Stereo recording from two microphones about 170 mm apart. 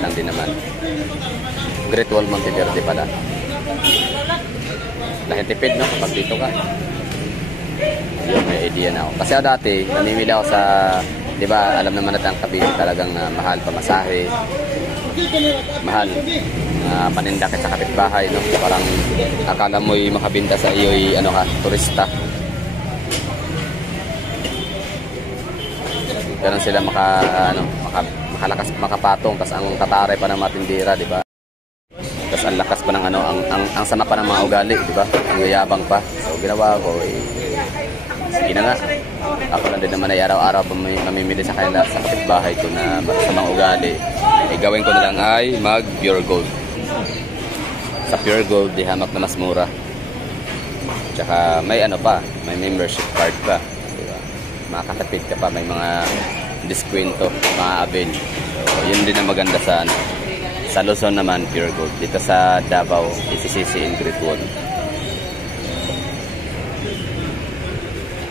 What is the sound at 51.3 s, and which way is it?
Speech, 10° right (ahead or behind).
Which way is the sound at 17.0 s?
10° left (ahead or behind).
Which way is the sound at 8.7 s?
15° left (ahead or behind).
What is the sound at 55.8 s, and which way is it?
Speech, 5° right (ahead or behind).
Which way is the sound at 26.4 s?
15° left (ahead or behind).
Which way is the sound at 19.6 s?
30° left (ahead or behind).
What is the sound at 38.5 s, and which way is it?
Speech, 10° left (ahead or behind).